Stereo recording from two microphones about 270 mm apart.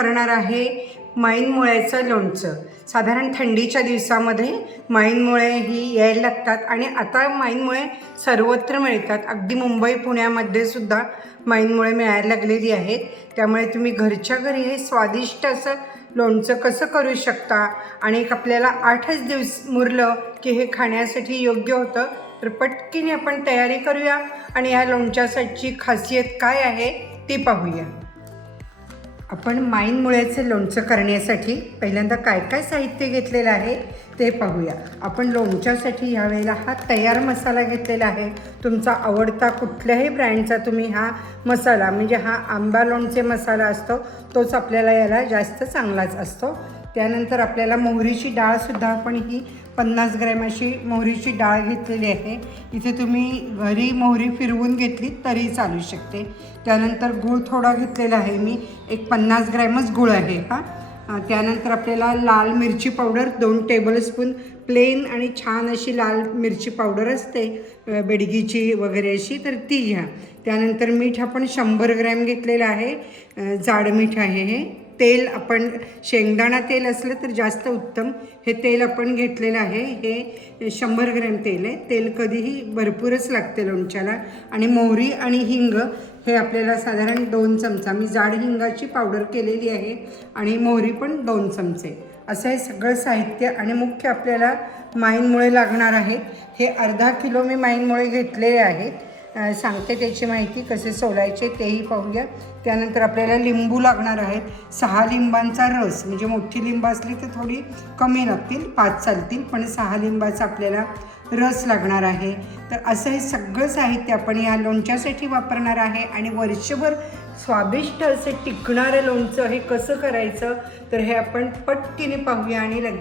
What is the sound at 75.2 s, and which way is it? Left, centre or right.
A woman's voice, centre.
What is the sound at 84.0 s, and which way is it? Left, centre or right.
A woman's voice, centre.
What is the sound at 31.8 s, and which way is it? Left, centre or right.
A woman's voice, centre.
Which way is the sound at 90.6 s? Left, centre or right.
Centre.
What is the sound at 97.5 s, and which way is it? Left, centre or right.
A woman's voice, centre.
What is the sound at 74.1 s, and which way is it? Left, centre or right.
A woman's voice, left.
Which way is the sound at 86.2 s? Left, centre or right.
Right.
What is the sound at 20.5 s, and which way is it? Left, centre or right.
A woman's voice, centre.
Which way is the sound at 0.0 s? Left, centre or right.
Centre.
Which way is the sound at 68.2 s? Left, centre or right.
Right.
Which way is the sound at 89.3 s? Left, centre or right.
Centre.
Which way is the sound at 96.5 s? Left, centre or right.
Right.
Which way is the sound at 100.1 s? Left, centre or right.
Centre.